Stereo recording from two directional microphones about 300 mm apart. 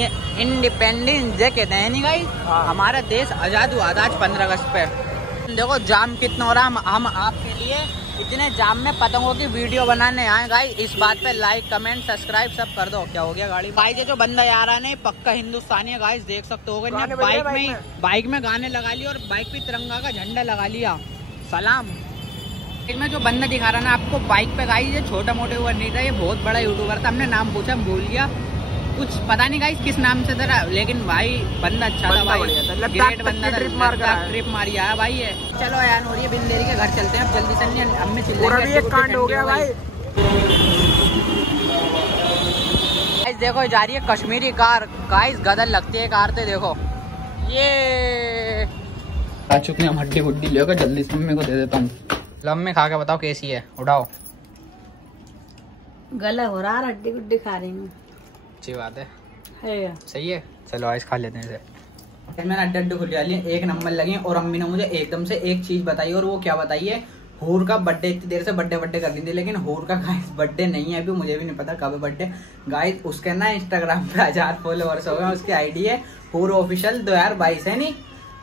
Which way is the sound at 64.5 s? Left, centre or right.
Centre.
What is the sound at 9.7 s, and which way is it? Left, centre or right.
Speech, centre.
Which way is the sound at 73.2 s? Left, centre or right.
Centre.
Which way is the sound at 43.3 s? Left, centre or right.
Centre.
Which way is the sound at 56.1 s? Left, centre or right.
Centre.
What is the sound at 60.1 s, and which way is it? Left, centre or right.
Speech, centre.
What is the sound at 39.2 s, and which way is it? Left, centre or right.
Speech, centre.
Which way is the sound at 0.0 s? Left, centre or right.
Centre.